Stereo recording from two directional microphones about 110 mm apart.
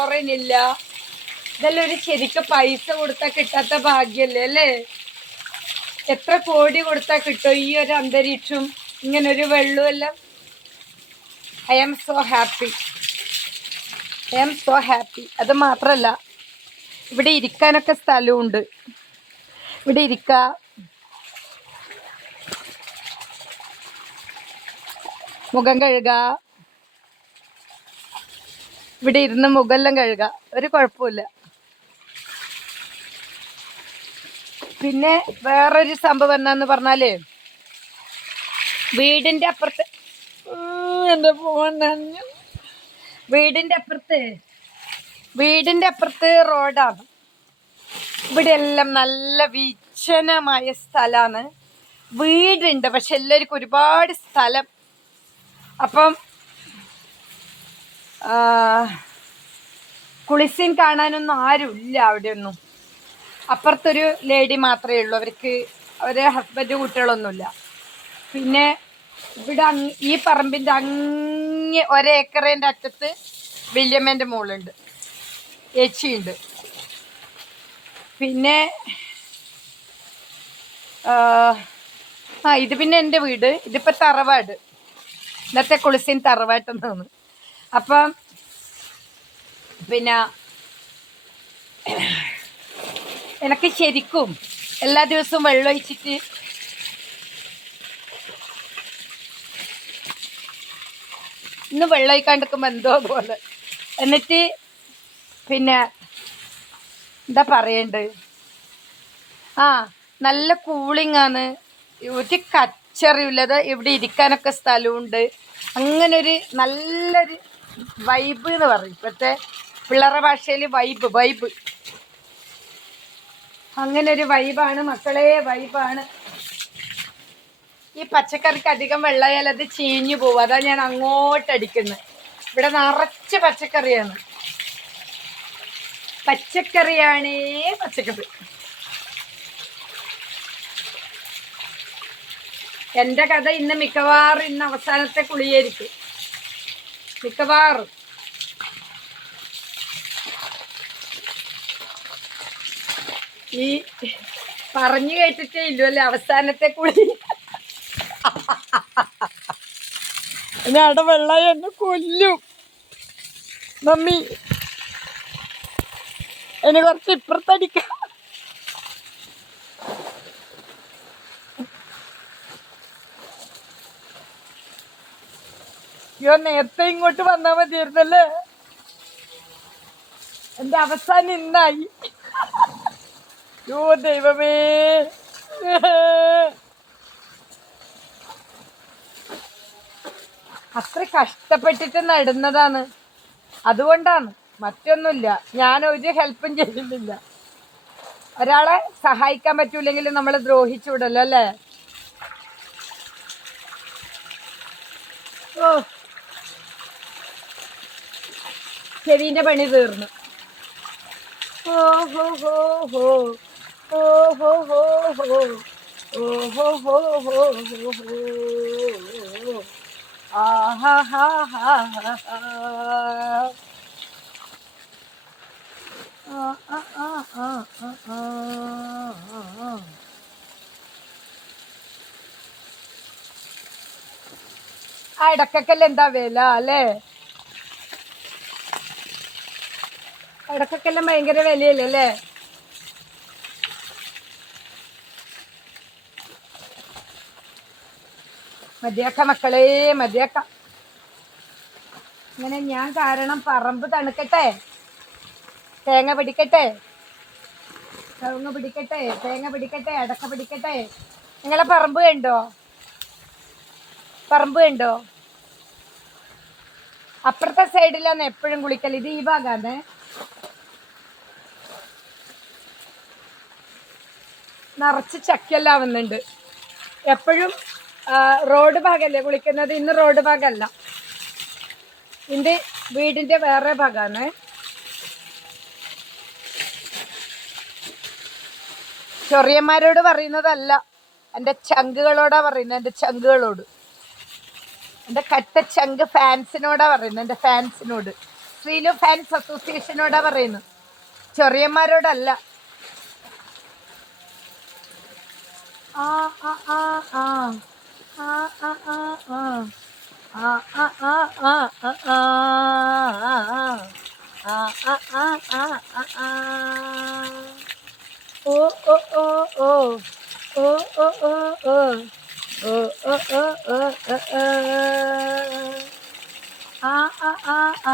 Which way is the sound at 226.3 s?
5° left (ahead or behind).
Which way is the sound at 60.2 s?
15° left (ahead or behind).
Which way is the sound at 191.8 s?
10° right (ahead or behind).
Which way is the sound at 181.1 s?
15° right (ahead or behind).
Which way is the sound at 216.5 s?
15° right (ahead or behind).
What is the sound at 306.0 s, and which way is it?
Music, centre (ahead or behind).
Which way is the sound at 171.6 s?
20° right (ahead or behind).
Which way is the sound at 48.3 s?
15° left (ahead or behind).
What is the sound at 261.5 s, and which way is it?
Speech, 10° right (ahead or behind).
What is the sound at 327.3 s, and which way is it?
Speech, 10° right (ahead or behind).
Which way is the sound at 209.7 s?
80° right.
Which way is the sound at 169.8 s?
30° right (ahead or behind).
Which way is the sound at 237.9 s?
90° right.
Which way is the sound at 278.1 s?
15° right (ahead or behind).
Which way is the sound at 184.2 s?
10° right (ahead or behind).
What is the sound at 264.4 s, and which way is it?
Speech, 15° right (ahead or behind).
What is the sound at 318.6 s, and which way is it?
Speech, 15° right (ahead or behind).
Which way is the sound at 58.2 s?
10° left (ahead or behind).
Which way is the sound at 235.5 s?
10° right (ahead or behind).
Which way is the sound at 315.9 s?
5° left (ahead or behind).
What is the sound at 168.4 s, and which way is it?
Coin, 80° right.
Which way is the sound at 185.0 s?
Centre (ahead or behind).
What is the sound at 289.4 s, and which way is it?
Speech, 5° right (ahead or behind).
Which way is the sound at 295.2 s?
10° right (ahead or behind).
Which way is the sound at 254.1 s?
10° right (ahead or behind).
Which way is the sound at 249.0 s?
30° left (ahead or behind).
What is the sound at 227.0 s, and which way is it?
Speech, 5° left (ahead or behind).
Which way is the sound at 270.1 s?
40° right (ahead or behind).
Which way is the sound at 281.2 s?
90° right.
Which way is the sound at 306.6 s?
10° left (ahead or behind).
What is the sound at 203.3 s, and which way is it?
Water, 70° right (ahead or behind).